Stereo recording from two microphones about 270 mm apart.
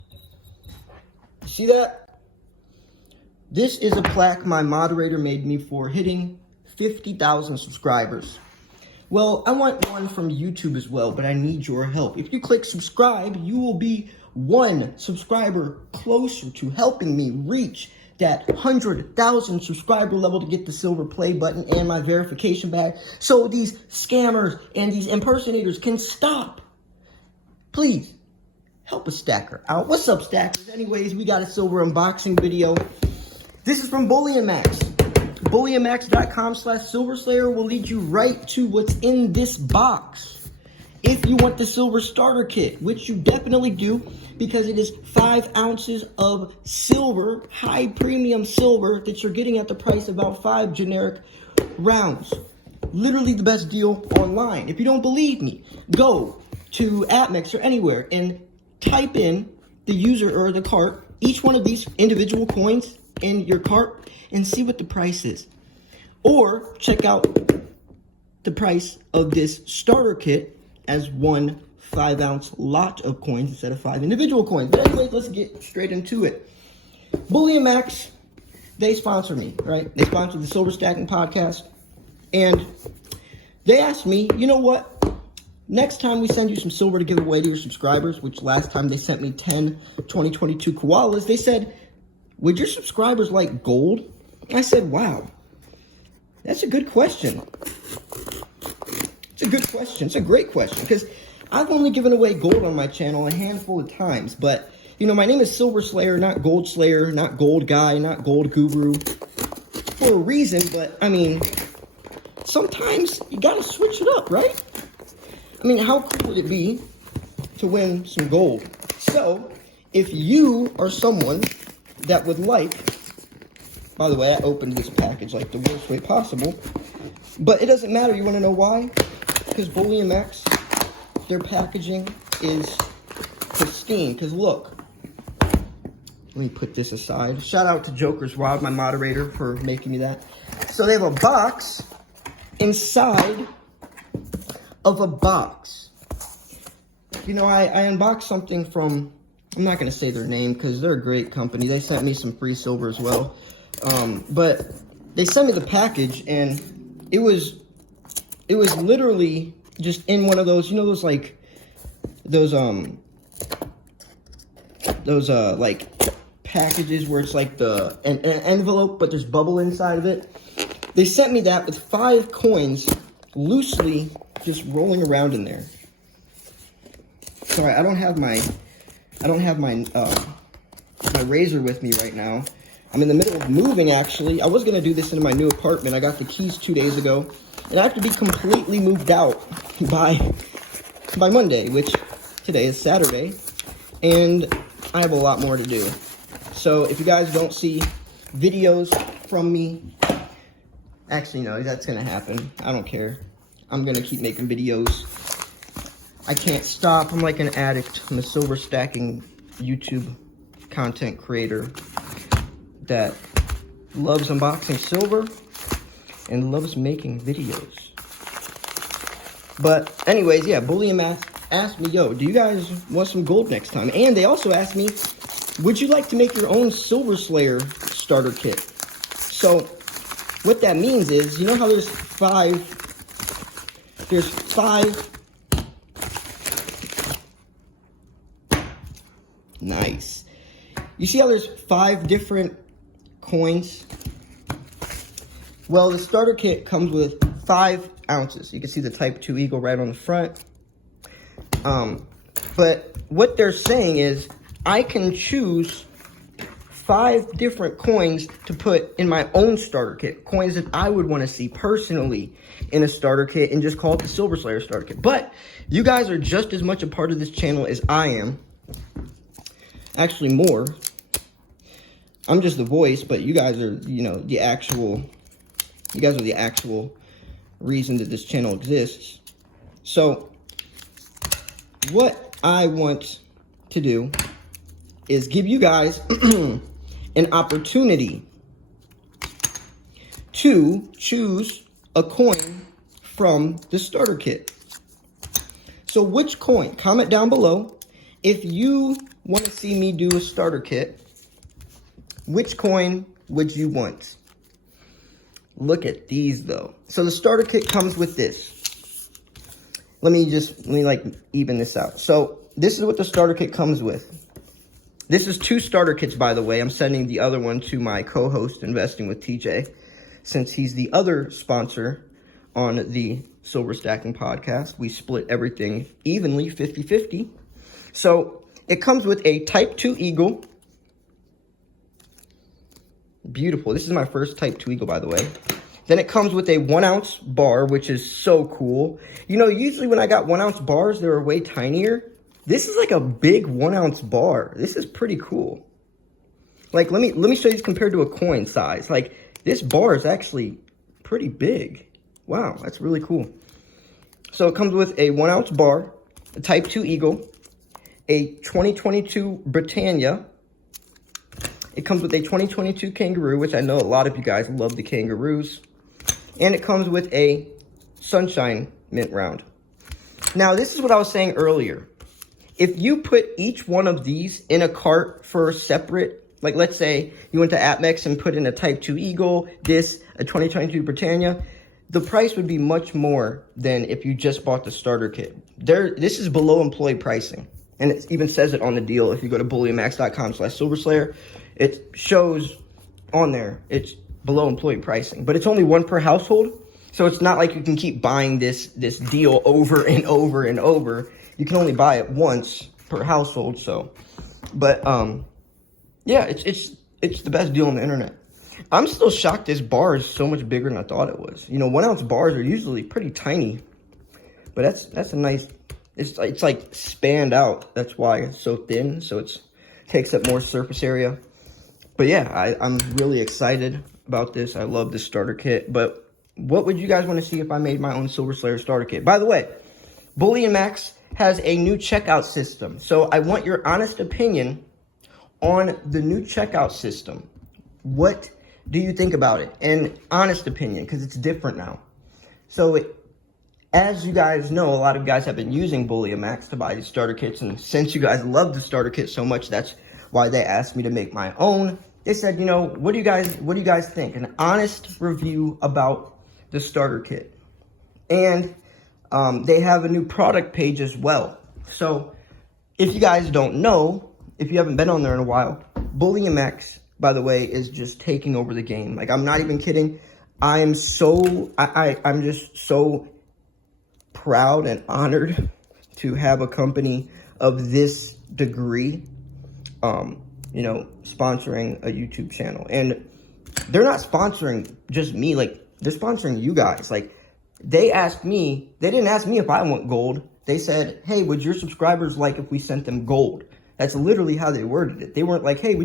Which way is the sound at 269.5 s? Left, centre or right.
Right.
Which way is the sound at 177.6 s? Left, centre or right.
Right.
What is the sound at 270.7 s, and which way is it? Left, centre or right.
Typewriter, centre.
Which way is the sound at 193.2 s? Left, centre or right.
Centre.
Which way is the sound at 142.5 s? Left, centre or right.
Right.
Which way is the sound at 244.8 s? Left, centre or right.
Right.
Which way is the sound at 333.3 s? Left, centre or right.
Centre.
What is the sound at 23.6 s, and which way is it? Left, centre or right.
Speech, right.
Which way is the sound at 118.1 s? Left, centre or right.
Right.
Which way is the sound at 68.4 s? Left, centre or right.
Right.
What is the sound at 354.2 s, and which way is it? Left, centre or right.
Speech, centre.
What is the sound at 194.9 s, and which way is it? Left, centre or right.
Speech, centre.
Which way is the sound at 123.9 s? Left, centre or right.
Right.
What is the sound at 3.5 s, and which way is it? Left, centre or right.
Speech, centre.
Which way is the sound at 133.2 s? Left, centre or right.
Right.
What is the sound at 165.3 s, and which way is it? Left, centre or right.
Speech, right.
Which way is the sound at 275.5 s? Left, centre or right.
Centre.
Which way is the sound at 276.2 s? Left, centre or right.
Right.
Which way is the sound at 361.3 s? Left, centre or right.
Centre.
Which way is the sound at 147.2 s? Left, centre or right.
Right.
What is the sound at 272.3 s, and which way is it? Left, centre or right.
Speech, right.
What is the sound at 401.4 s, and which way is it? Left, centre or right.
A man's voice, centre.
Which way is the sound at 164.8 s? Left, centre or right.
Right.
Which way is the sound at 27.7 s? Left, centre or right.
Centre.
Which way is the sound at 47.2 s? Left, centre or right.
Right.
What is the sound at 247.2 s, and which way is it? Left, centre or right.
Speech, centre.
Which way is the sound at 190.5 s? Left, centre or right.
Centre.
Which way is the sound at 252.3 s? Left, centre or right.
Centre.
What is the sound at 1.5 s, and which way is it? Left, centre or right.
Speech, right.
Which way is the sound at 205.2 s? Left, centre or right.
Centre.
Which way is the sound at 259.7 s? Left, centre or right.
Centre.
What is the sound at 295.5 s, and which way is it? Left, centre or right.
Speech, right.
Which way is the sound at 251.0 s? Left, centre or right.
Centre.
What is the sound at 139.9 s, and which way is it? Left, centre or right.
Speech, right.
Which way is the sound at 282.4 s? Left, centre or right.
Right.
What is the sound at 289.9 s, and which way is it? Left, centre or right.
Speech, right.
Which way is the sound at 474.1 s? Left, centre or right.
Centre.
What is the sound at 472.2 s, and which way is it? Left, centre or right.
Speech, centre.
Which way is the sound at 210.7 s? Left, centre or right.
Centre.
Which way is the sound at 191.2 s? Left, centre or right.
Centre.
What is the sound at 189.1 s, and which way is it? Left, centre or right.
Speech, right.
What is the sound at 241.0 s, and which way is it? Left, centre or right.
Speech, right.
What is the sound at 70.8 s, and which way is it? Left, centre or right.
Speech, right.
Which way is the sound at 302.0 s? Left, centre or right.
Centre.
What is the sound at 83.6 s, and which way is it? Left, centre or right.
Speech, right.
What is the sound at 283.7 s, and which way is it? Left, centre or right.
Speech, right.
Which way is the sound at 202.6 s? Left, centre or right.
Right.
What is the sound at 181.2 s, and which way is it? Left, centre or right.
Speech, right.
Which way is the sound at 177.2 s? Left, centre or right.
Right.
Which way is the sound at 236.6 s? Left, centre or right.
Right.